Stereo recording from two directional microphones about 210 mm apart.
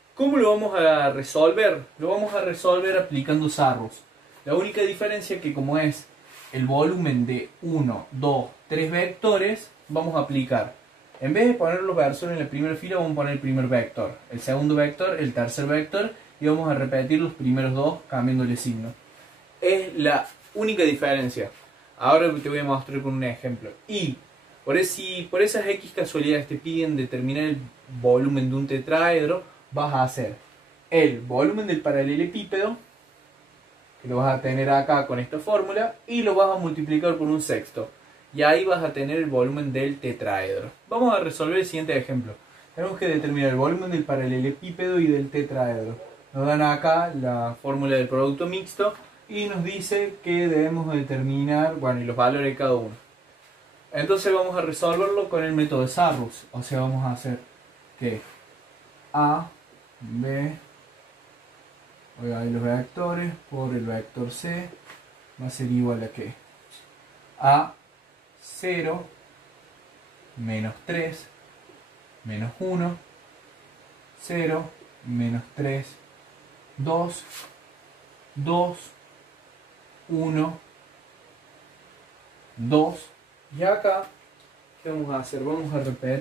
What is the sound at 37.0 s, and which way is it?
Speech, 5° right (ahead or behind).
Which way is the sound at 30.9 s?
10° right (ahead or behind).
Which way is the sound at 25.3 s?
Centre (ahead or behind).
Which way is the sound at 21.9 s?
Centre (ahead or behind).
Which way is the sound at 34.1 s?
5° right (ahead or behind).